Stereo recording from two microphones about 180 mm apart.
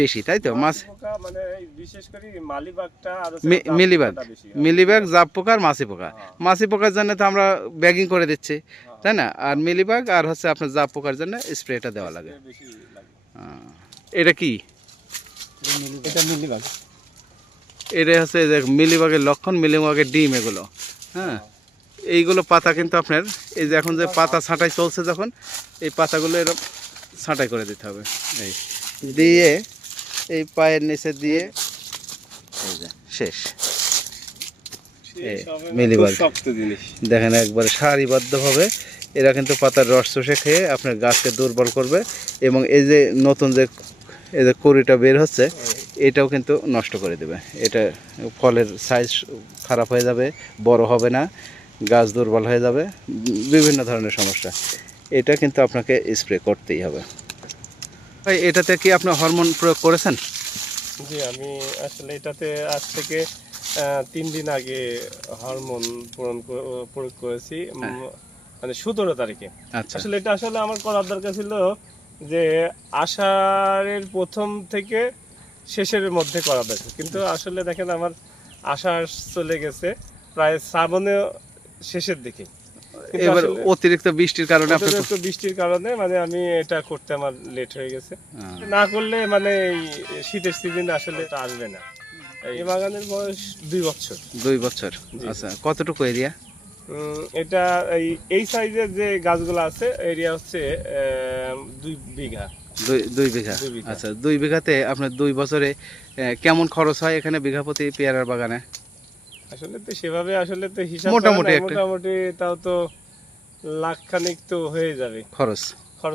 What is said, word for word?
বেশি, তাই তো? মাছ মানে বিশেষ করে মালিবাগটা আর মিলিবাগ, মিলিবাগ, জাপ পোকা আর মাছি পোকা। মাছি পোকার জন্য তো আমরা ব্যাগিং করে দিচ্ছি, তাই না? আর মিলিবাগ আর হচ্ছে আপনার জাপ পোকার জন্য স্প্রেটা দেওয়া লাগে। এটা কি? এটা মিলিবাগ। এটা হচ্ছে যে মিলিবাগের লক্ষণ, মিলিবাগের ডিম এগুলো। হ্যাঁ, এইগুলো পাতা কিন্তু আপনার এই যে এখন যে পাতা ছাঁটাই চলছে, যখন এই পাতাগুলো এরকম ছাঁটাই করে দিতে হবে। এই দিয়ে এই পায়ের নিচে দিয়ে এই যে শেষ। মিলিবাগ দেখেন একবারে সারিবদ্ধভাবে এরা কিন্তু পাতার রস চষে খেয়ে আপনার গাছকে দুর্বল করবে, এবং এই যে নতুন যে এই যে কুড়িটা বের হচ্ছে এটাও কিন্তু নষ্ট করে দেবে। এটা ফলের সাইজ খারাপ হয়ে যাবে, বড় হবে না, গাছ দুর্বল হয়ে যাবে, বিভিন্ন ধরনের সমস্যা। এটা কিন্তু আপনাকে স্প্রে করতেই হবে। ভাই এটাতে কি আপনি হরমোন প্রয়োগ করেছেন? জি, আমি আসলে এটাতে আজ থেকে তিন দিন আগে হরমোন প্রয়োগ করেছি, মানে সতেরো তারিখে। আসলে এটা আসলে আমার করার দরকার ছিল যে আষাঢ়ের প্রথম থেকে শেষের মধ্যে করা দরকার, কিন্তু আসলে দেখেন আমার আষাঢ় চলে গেছে প্রায় শ্রাবণে শেষের দিকে। এবার অতিরিক্ত বৃষ্টির কারণে অতিরিক্ত বৃষ্টির কারণে মানে আমি এটা করতে আমার লেট হয়ে গেছে। না করলে মানে শীতের সিজনে আসলে এটা আসবে না। এই বাগানের বয়স দুই বছর। দুই বছর, আচ্ছা। কতটুকু এরিয়া এটা? এই এই সাইজের যে গাছগুলো আছে এরিয়া হচ্ছে দুই বিঘা। দুই বিঘা, আচ্ছা। দুই বিঘাতে আপনার দুই বছরে কেমন খরচ হয় এখানে বিঘা প্রতি পেয়ারার বাগানে? আসলে তো সেভাবে আসলে তো হিসাব মোটামুটি মোটামুটি তাও তো লাখ খানিক তো হয়ে যাবে খরচ।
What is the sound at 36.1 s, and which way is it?
Speech, 65° left (ahead or behind).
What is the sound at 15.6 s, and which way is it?
Speech, 30° right (ahead or behind).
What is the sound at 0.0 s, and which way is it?
Speech, 5° left (ahead or behind).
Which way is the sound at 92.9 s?
Centre (ahead or behind).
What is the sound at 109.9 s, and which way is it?
Speech, centre (ahead or behind).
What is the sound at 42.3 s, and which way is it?
Speech, 10° left (ahead or behind).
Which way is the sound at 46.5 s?
Centre (ahead or behind).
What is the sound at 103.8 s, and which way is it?
Speech, centre (ahead or behind).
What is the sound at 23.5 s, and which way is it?
Speech, 5° left (ahead or behind).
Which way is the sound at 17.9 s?
5° left (ahead or behind).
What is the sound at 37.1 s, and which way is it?
Speech, centre (ahead or behind).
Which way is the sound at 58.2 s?
Centre (ahead or behind).